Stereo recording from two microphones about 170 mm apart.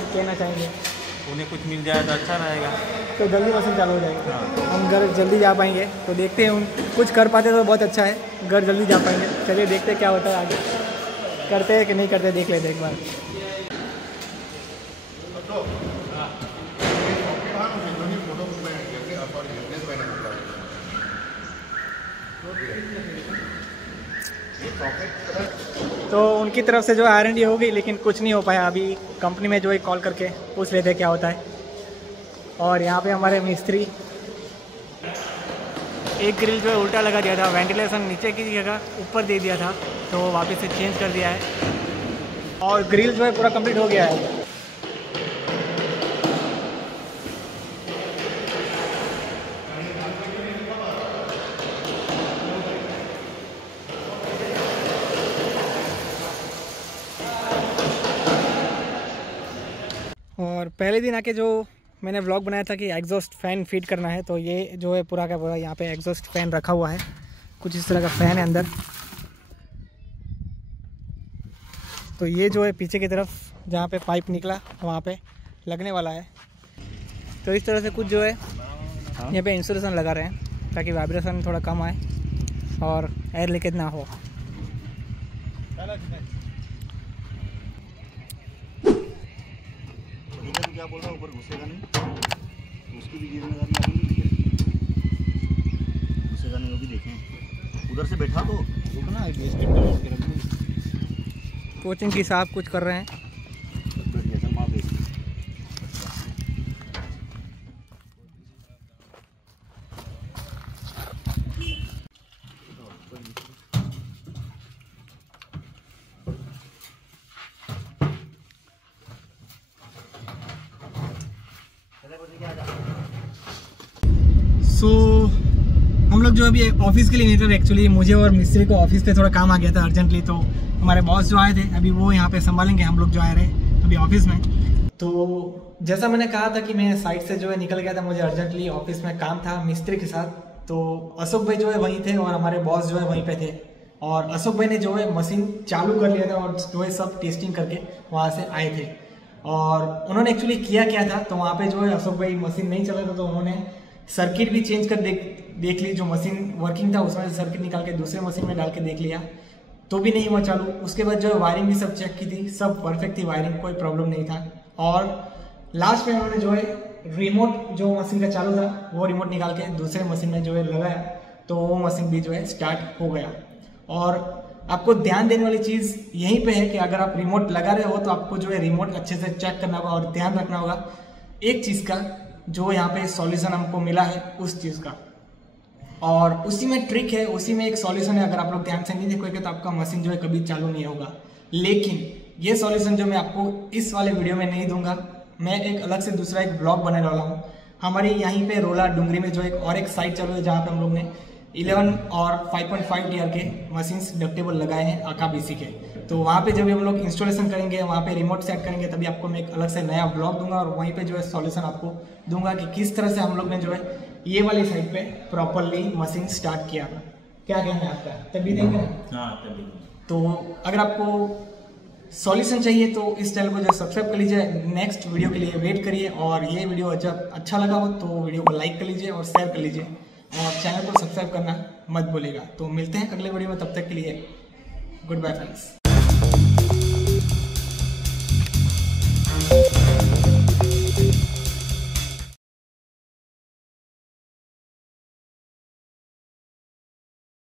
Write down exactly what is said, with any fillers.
कहना चाहेंगे? उन्हें कुछ मिल जाए तो अच्छा रहेगा, तो जल्दी मशीन चालू हो जाएगी। हाँ। हम घर जल्दी जा पाएंगे, तो देखते हैं उन कुछ कर पाते तो बहुत अच्छा है, घर जल्दी जा पाएंगे। चलिए देखते हैं क्या होता है आगे, करते हैं कि नहीं करते, देख लेते एक बार। तो उनकी तरफ से जो आर एन डी हो गई, लेकिन कुछ नहीं हो पाया। अभी कंपनी में जो है कॉल करके पूछ लेते क्या होता है। और यहाँ पे हमारे मिस्त्री, एक ग्रिल जो है उल्टा लगा दिया था, वेंटिलेशन नीचे की जगह ऊपर दे दिया था, तो वापस से चेंज कर दिया है और ग्रिल जो है पूरा कंप्लीट हो गया है। और पहले दिन आके जो मैंने व्लॉग बनाया था कि एग्जॉस्ट फ़ैन फिट करना है, तो ये जो है पूरा का पूरा यहाँ पे एग्जॉस्ट फ़ैन रखा हुआ है। कुछ इस तरह का फ़ैन है अंदर। तो ये जो है पीछे की तरफ जहाँ पे पाइप निकला वहाँ पे लगने वाला है। तो इस तरह से कुछ जो है यहाँ पे इंसुलेशन लगा रहे हैं ताकि वाइब्रेशन थोड़ा कम आए और एयर लीकेज ना हो। क्या बोल रहा है, ऊपर घुसेगा नहीं, उसकी भी जिम्मेदारी आपकी घुसेगा नहीं, वो भी देखें। उधर से बैठा तो रुकना है, कोचिंग की साहब कुछ कर रहे हैं। सो so, हम लोग जो अभी ऑफिस के लिए नहीं थे, एक्चुअली मुझे और मिस्त्री को ऑफिस पे थोड़ा काम आ गया था अर्जेंटली, तो हमारे बॉस जो आए थे अभी वो यहाँ पे संभालेंगे, हम लोग जो आए रहे अभी ऑफिस में। तो जैसा मैंने कहा था कि मैं साइट से जो है निकल गया था, मुझे अर्जेंटली ऑफिस में काम था मिस्त्री के साथ। तो अशोक भाई जो है वहीं थे और हमारे बॉस जो है वहीं पे थे, और अशोक भाई ने जो है मशीन चालू कर लिया था और जो है सब टेस्टिंग करके वहाँ से आए थे। और उन्होंने एक्चुअली किया क्या था, तो वहाँ पे जो है अशोक भाई मशीन नहीं चल रहा था, तो उन्होंने सर्किट भी चेंज कर देख देख ली। जो मशीन वर्किंग था उसमें से सर्किट निकाल के दूसरे मशीन में डाल के देख लिया, तो भी नहीं हुआ चालू। उसके बाद जो है वायरिंग भी सब चेक की थी, सब परफेक्ट थी वायरिंग, कोई प्रॉब्लम नहीं था। और लास्ट में उन्होंने जो है रिमोट जो मशीन का चालू था वो रिमोट निकाल के दूसरे मशीन में जो है लगाया, तो वो मशीन भी जो है स्टार्ट हो गया। और आपको ध्यान देने वाली चीज़ यहीं पे है कि अगर आप रिमोट लगा रहे हो तो आपको जो है रिमोट अच्छे से चेक करना होगा और ध्यान रखना होगा एक चीज़ का, जो यहाँ पे सॉल्यूशन हमको मिला है उस चीज़ का, और उसी में ट्रिक है, उसी में एक सॉल्यूशन है। अगर आप लोग ध्यान से नहीं देखोगे तो आपका मशीन जो है कभी चालू नहीं होगा। लेकिन ये सॉल्यूशन जो मैं आपको इस वाले वीडियो में नहीं दूंगा, मैं एक अलग से दूसरा एक ब्लॉग बनाने वाला हूँ। हमारे यहीं पे रोला डुंगरी में जो एक और एक साइट चालू है जहाँ पे हम लोग ने इलेवन और फाइव पॉइंट फाइव टीआर के मशीन्स डक्टेबल लगाए हैं आकाबीसी के। तो वहाँ पे जब हम लोग इंस्टॉलेशन करेंगे, वहाँ पे रिमोट सेट करेंगे, तभी आपको मैं एक अलग से नया ब्लॉग दूंगा और वहीं पे जो है सॉल्यूशन आपको दूंगा कि किस तरह से हम लोग ने जो है ये वाली साइट पे प्रॉपरली मशीन स्टार्ट किया था। क्या कहना है आपका, तभी देंगे ना? हाँ तभी। तो अगर आपको सॉल्यूशन चाहिए तो इस चैनल को जो सब्सक्राइब कर लीजिए, नेक्स्ट वीडियो के लिए वेट करिए। और ये वीडियो जब अच्छा लगा हो तो वीडियो को लाइक कर लीजिए और शेयर कर लीजिए, और चैनल को सब्सक्राइब करना मत भूलिएगा। तो मिलते हैं अगले वीडियो में, तब तक के लिए गुड बाय फ्रेंड्स।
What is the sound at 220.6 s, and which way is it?
A man's voice, 5° right (ahead or behind).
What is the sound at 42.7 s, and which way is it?
Speech, 5° left (ahead or behind).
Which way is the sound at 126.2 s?
5° right (ahead or behind).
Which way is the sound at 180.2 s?
Centre (ahead or behind).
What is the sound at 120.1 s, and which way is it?
Vehicle, 25° left (ahead or behind).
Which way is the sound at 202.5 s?
5° right (ahead or behind).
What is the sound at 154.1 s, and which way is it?
A man's voice, 5° right (ahead or behind).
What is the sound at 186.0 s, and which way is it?
Speech, 5° right (ahead or behind).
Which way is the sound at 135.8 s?
Centre (ahead or behind).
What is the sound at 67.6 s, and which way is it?
Speech, 25° left (ahead or behind).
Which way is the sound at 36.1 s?
5° left (ahead or behind).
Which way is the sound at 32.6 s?
15° left (ahead or behind).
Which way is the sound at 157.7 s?
5° right (ahead or behind).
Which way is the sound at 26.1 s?
5° left (ahead or behind).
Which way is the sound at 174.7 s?
5° right (ahead or behind).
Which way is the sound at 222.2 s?
5° right (ahead or behind).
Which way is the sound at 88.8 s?
Centre (ahead or behind).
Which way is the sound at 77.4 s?
20° left (ahead or behind).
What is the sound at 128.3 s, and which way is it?
Speech, 15° left (ahead or behind).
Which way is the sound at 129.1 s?
Centre (ahead or behind).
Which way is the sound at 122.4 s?
Centre (ahead or behind).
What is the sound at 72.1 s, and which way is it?
Speech, 20° left (ahead or behind).